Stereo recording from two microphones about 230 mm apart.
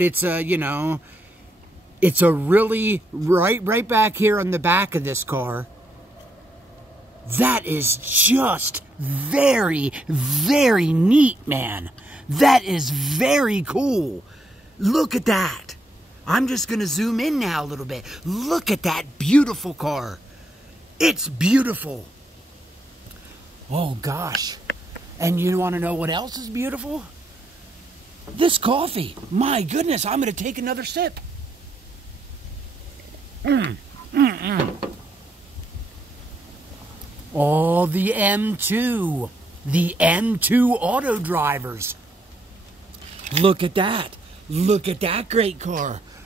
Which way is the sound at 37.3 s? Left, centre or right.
Centre.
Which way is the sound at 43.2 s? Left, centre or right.
Right.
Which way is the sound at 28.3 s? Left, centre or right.
Right.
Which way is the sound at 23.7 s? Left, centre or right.
Right.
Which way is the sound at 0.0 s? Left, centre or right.
Centre.